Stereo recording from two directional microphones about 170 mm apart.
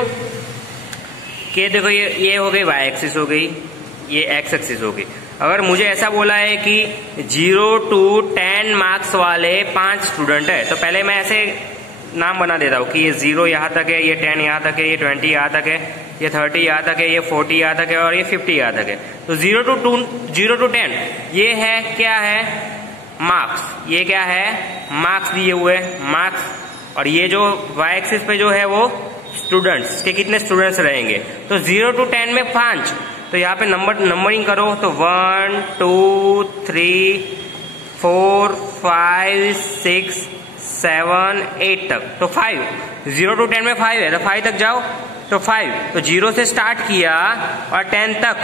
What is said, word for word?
कि देखो ये ये हो गई वाई एक्सिस हो गई, ये एक्स एक्सिस हो गई। अगर मुझे ऐसा बोला है कि जीरो टू टेन मार्क्स वाले पांच स्टूडेंट है, तो पहले मैं ऐसे नाम बना देता हूँ कि ये जीरो यहाँ तक है, ये टेन यहाँ तक है, ये ट्वेंटी यहाँ तक है, ये थर्टी यहाँ तक है, ये फोर्टी यहाँ तक है और ये फिफ्टी यहाँ तक है। तो zero to to zero to ten ये है क्या है मार्क्स, ये क्या है मार्क्स दिए हुए मार्क्स, और ये जो वाई एक्सिस पे जो है वो स्टूडेंट्स के कितने स्टूडेंट्स रहेंगे। तो जीरो टू टेन में पांच, तो यहाँ पे नंबर नंबरिंग करो तो one two three four five six seven eight तक, तो फाइव, जीरो टू टेन में फाइव है तो फाइव तक जाओ, तो फाइव, तो जीरो से स्टार्ट किया और टेन तक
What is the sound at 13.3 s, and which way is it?
A man's voice, 5° right (ahead or behind).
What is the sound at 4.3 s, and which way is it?
A man's voice, 10° right (ahead or behind).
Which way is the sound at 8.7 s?
5° right (ahead or behind).